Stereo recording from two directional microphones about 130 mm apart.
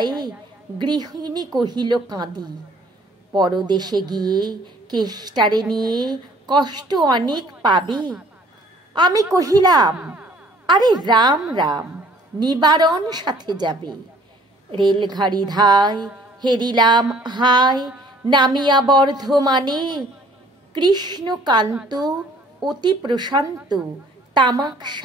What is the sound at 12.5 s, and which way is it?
A woman's voice, 30° right (ahead or behind).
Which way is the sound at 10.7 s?
30° right (ahead or behind).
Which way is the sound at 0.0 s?
35° right (ahead or behind).